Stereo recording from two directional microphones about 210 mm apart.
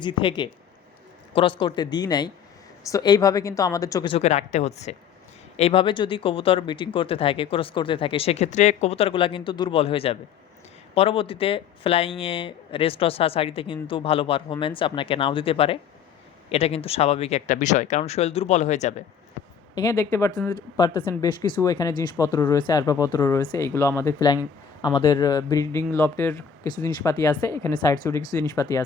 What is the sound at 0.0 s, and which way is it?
Speech, 25° left (ahead or behind).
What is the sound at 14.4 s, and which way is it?
Speech, 25° left (ahead or behind).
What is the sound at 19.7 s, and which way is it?
Speech, 15° left (ahead or behind).